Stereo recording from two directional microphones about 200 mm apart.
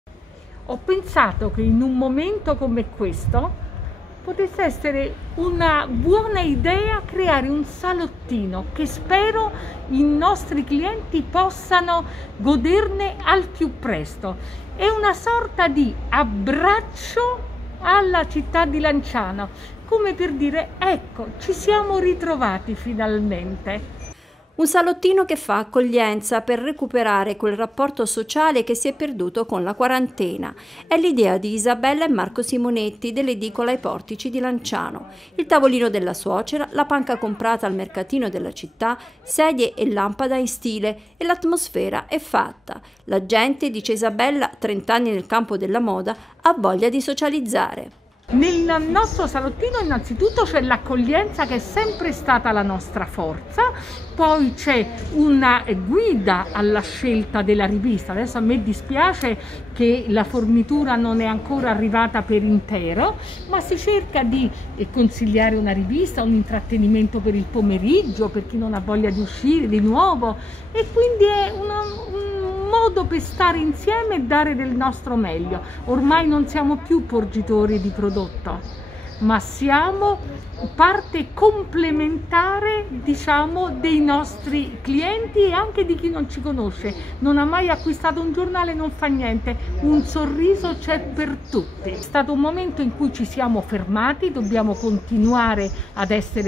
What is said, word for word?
Ho pensato che in un momento come questo potesse essere una buona idea creare un salottino che spero i nostri clienti possano goderne al più presto. È una sorta di abbraccio alla città di Lanciano, come per dire: ecco, ci siamo ritrovati finalmente. Un salottino che fa accoglienza per recuperare quel rapporto sociale che si è perduto con la quarantena. È l'idea di Isabella e Marco Simonetti dell'edicola Ai Portici di Lanciano. Il tavolino della suocera, la panca comprata al mercatino della città, sedie e lampada in stile, e l'atmosfera è fatta. La gente, dice Isabella, trenta anni nel campo della moda, ha voglia di socializzare. Nel nostro salottino innanzitutto c'è l'accoglienza, che è sempre stata la nostra forza, poi c'è una guida alla scelta della rivista. Adesso a me dispiace che la fornitura non è ancora arrivata per intero, ma si cerca di consigliare una rivista, un intrattenimento per il pomeriggio, per chi non ha voglia di uscire di nuovo, e quindi è una, un modo per stare insieme e dare del nostro meglio. Ormai non siamo più porgitori di prodotto, ma siamo parte complementare, diciamo, dei nostri clienti e anche di chi non ci conosce. Non ha mai acquistato un giornale, non fa niente, un sorriso c'è per tutti. È stato un momento in cui ci siamo fermati, dobbiamo continuare ad essere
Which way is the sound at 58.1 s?
5° left (ahead or behind).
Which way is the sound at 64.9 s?
45° left (ahead or behind).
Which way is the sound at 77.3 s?
5° left (ahead or behind).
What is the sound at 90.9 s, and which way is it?
A woman's voice, 5° left (ahead or behind).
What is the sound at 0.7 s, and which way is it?
Speech, 5° left (ahead or behind).